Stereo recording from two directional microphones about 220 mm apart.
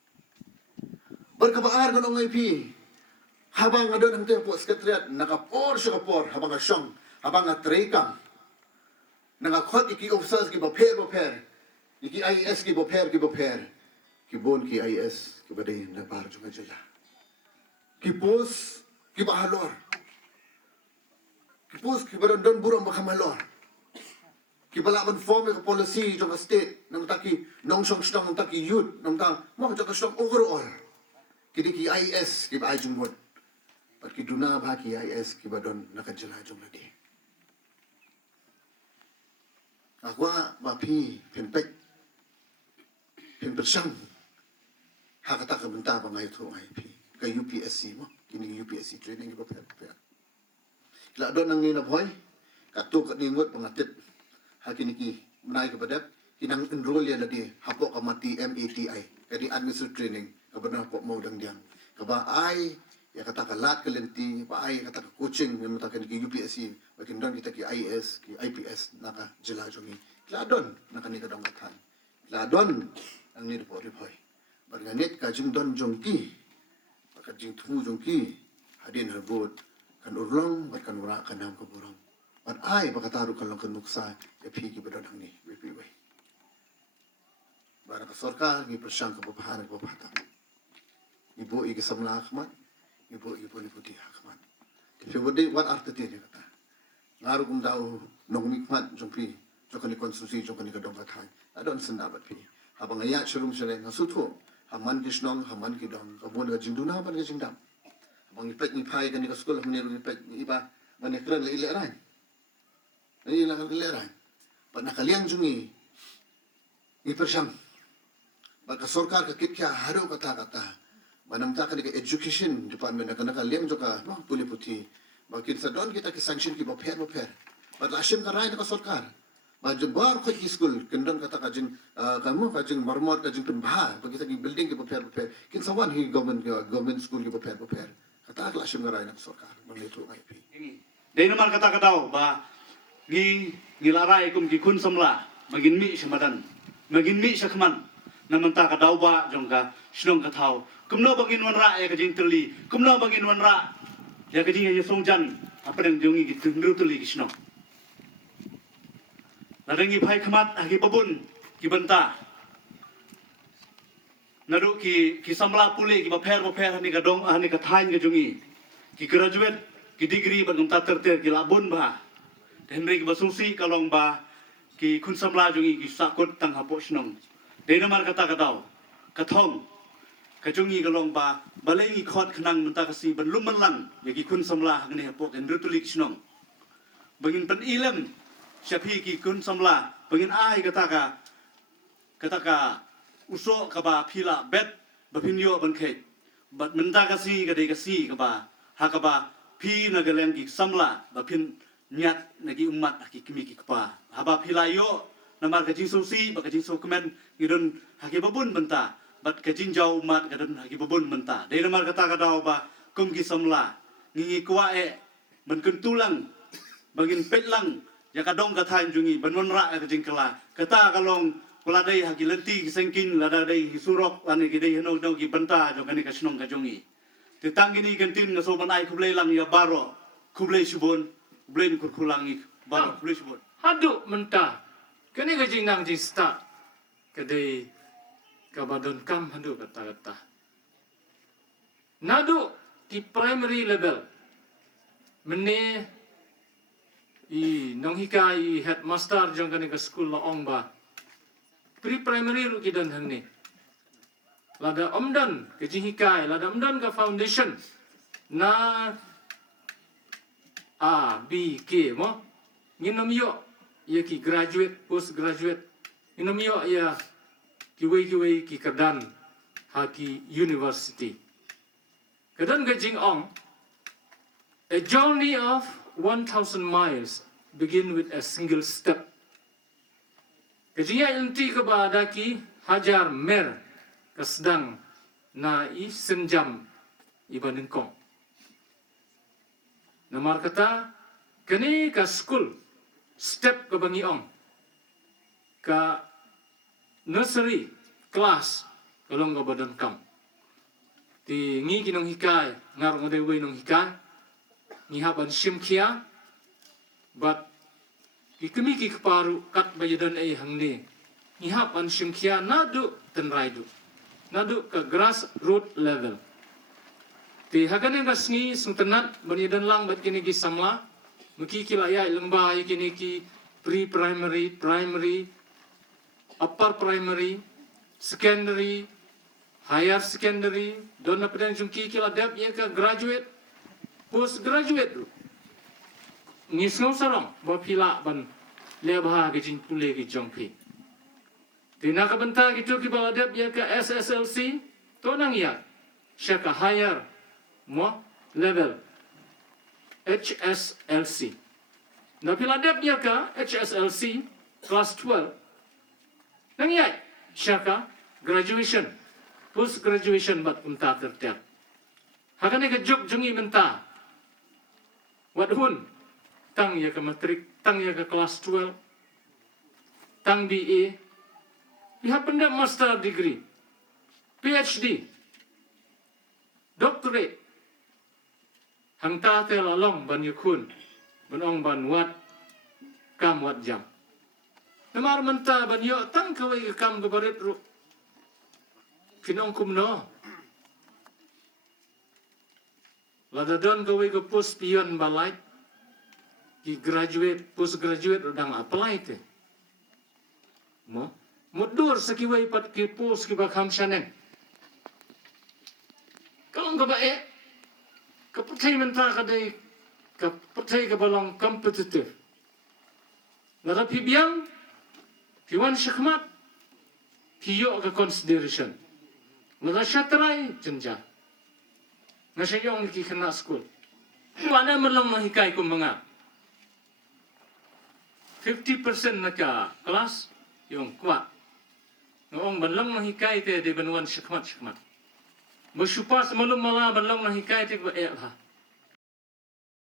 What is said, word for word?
Pagkabaan ko nung ngay pi, habang nga doon ang tiyo po sekretariat, nakapor siya kapor, habang nga siyang, habang nga trekang, nangakot iki officers, kibaper, baper, iki I S, kibaper, kibaper, kibon ki I S, kibaday, nagparo siya nga dyan. Kipos, kibahalor. Kipos, kibarandon burang makamalor. Kibalaman form ka policy yung state nang taki nong siyang siyang nang taki youth nang ta mo ka siyang overall kidi ki I S kiba ajung mod at kiduna ba ki I S kiba don nakadjala jung lagi akwa mapi penpek penpersang hakata ka benta ba ngayon to I P kay U P S C mo kini U P S C training kiba per per la don nang ninaboy katuk ningot pangatit hakiniki menai kepada kinang enroll ya ladi hapok kama T M A T I kadi administrative training kabana hapok mau dang diang kaba ai ya kata kalat kelenti pa ai kata coaching yang mata kaniki U P S C bakin don kita ki I S ki I P S naka jela jongi kladon naka ni kadong katan kladon ang ni po ripoy barganit ka jing don jongki maka jing tu jongki hadin habut kan urlong barkan ura kanam kaburong But ay makataru ka lang kanuksa ya pigi badadang ni bibiway. Bara kasorka ni persyang kapapahan kapapata. Ibu igi samla akmat, ibu ibu ni putih akmat. Tapi wadi what arte tini kata. Ngaru kum daw nong mikmat jompi jokani konsumsi jokani kadong katay. Adon sendabat pi. Habang ayat syurum syuray ngasuto haman kisnong haman kidong kabun ka jingduna haman ka jingdam. Habang ipek ni pai kani kaskul haman ni ipek ni iba manekran la ilaran. Ini lang ang kaliran. Pag nakaliang jungi, ipersyang. Pagkasorkar ka kikya, haro kata-kata. Manamta ka ka education department na ka nakaliang ka, no, puli-puti. Bakit sa doon kita kisanction ki baper-baper. Pag asyam ka rin nakasorkar. Majubar ka ki school, kendon kata ka jing, kamu ka jing marmot ka jing pembaha. Pag kita ki building ki baper-baper. Kinsawan hi government government school ki baper-baper. Kata ka asyam ka rin nakasorkar. Manito I P. Dahil naman kata-kataw ba, Gi gilaray kum gi kun samla maginmi siya madan maginmi siya kaman namanta ka daw ba jong ka sinong kataw kumno bagin wanra ya kajing teli kumno bagin wanra ya kajing ya songjan apa nang jongi gi tundru teli gi sino ladangi phai khamat agi babun gi banta nadu ki ki samla puli gi baper baper hani ka dong hani ka thain gi jongi ki graduate ki degree bagum ta terter gi labun ba Henry basungsi kalong ba ki kun samla jungi ki sakut tang hapo sinong de namar kata kataw kathong kajungi kalong ba balengi khot khnang menta kasi banlum manlang ya ki kun samla hangni hapo ken rutulik sinong bangin pan ilam syapi ki kun samla bangin ai kata ka kata ka uso ka ba phila bet bapinyo bankhet bat menta kasi ka de kasi ka ba ha ka ba phi na galeng ki samla bapin niat nagi umat haki kimi ki kapa haba pilayo namar kajing sosi ba kajing so kemen ngidon haki babun benta bat kajing jau umat kadon haki babun benta dai namar kata kata ba kum ki samla ngingi kuae ban kentulang bangin petlang ya kadong kata jungi ban monra kajing kala kata kalong kula dai haki lenti sengkin lada dai surok lani ki dai hno no ki benta jo kani kasnong kajungi titang gini kentin ngaso ban ai kublai lang ya baro kublai subon Blain kurkulangi baru kulis buat. Haduk mentah. Kini gaji nang jista. kadai kabadon kam hando kata-kata. Nado di primary level, mene i nonghika i headmaster jong kani ka school laong ba. Pre-primary ru kidan hanni. Lada omdan ke jihikai, lada omdan ka foundation na A, B, K mo. Nginom yo ya ki graduate, post graduate. Nginom yo ya ki wei ki wei ki kadan ha ki university. Kadan ka jing ong. A journey of one thousand miles begin with a single step. Kajia inti ka ba daki hajar mer kasdang na i senjam ibanin kong. Namar kata kani ka school step ka bangi ong ka nursery class kalong ka badan kam. Ti ngi kinong hikay ngarong adeway nong hikay ngi haban simkia but ikami ki kaparu kat bayadan ay hangni ihap an simkia nadu tenraidu nadu ke grassroot level ti hagan yang kasngi sung tenat bayadan lang bat kini ki samla maki kilaya lengba kini ki pre primary primary upper primary secondary higher secondary don napedan jungki kila dep ya ke graduate post graduate ngisngau sarong ba pila ban lebha ke jin pule ki jongpi tina ka benta gitu ki baladep ya ke S S L C to nang ya sya ka higher mo level H S L C na pila dep ya ka H S L C class twelve nang ya sya ka graduation post graduation bat unta tertiap hakane ka jok jungi benta wadhun tang ya ke matrik, tang ya ke kelas twelve, tang B A, pihak pendak master degree, P H D, doctorate, hang ta te lalong ban yukun, ban ong ban wat, kam wat jam. Namar menta ban yuk tang kawai ke kam kebarit ru, kinong kumno. Ladadon kawai ke post pion balai, ki graduate, post graduate udang apply te. Mo, mudur sekiwai pat ki post ki bakam shaneng. Kalau enggak baik, keputai mentah kadai, keputai ke balong kompetitif. Nara pi biang, pi wan syakmat, pi yok ke consideration. Nara syatrai jenja. Nasyayong ki kena school. Wana melang mahikai ko mga. fifty percent na ka kelas yung kuat. Noong banlang mahikay te di banuan syakmat syakmat. Bersyupas malum malah banlang mahikay te ba eh ha.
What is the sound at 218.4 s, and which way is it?
A man's voice, 50° right (ahead or behind).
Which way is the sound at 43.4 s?
50° right (ahead or behind).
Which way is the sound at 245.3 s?
50° right (ahead or behind).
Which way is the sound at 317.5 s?
50° right (ahead or behind).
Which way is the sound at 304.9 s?
50° right (ahead or behind).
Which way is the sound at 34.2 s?
50° right (ahead or behind).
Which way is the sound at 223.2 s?
50° right (ahead or behind).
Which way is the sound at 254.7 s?
50° right (ahead or behind).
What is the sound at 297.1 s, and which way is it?
Speech, 50° right (ahead or behind).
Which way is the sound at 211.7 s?
55° right (ahead or behind).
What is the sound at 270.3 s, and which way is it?
A man's voice, 50° right (ahead or behind).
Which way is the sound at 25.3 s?
50° right (ahead or behind).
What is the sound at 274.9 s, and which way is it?
A man's voice, 50° right (ahead or behind).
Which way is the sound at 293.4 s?
50° right (ahead or behind).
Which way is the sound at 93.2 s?
50° right (ahead or behind).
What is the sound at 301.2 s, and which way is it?
Speech, 50° right (ahead or behind).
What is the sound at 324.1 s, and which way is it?
Speech, 50° right (ahead or behind).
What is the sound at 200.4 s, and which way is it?
A man's voice, centre (ahead or behind).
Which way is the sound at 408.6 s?
45° right (ahead or behind).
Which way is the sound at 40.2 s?
50° right (ahead or behind).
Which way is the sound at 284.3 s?
50° right (ahead or behind).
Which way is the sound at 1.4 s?
50° right (ahead or behind).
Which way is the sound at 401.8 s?
50° right (ahead or behind).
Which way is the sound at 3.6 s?
50° right (ahead or behind).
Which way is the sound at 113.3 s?
50° right (ahead or behind).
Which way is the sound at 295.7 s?
50° right (ahead or behind).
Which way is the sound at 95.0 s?
50° right (ahead or behind).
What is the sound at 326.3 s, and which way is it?
Speech, 50° right (ahead or behind).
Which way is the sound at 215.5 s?
55° right (ahead or behind).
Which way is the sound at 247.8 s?
50° right (ahead or behind).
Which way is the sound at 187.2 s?
50° right (ahead or behind).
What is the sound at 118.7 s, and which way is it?
A man's voice, 50° right (ahead or behind).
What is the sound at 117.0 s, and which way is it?
A man's voice, 50° right (ahead or behind).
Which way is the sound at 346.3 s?
50° right (ahead or behind).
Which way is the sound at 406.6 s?
45° right (ahead or behind).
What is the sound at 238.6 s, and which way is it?
Speech, 50° right (ahead or behind).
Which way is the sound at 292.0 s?
50° right (ahead or behind).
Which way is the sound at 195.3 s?
55° right (ahead or behind).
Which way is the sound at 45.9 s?
50° right (ahead or behind).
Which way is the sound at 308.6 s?
50° right (ahead or behind).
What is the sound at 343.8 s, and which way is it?
Speech, 50° right (ahead or behind).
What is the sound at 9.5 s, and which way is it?
A man's voice, 50° right (ahead or behind).